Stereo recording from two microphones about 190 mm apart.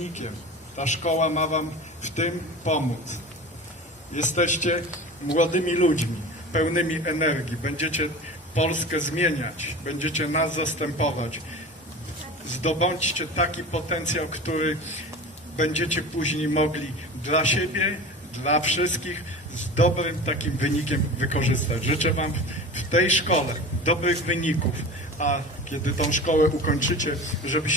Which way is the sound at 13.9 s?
40° left (ahead or behind).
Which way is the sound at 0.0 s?
40° left (ahead or behind).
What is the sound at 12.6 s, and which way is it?
Speech, 40° left (ahead or behind).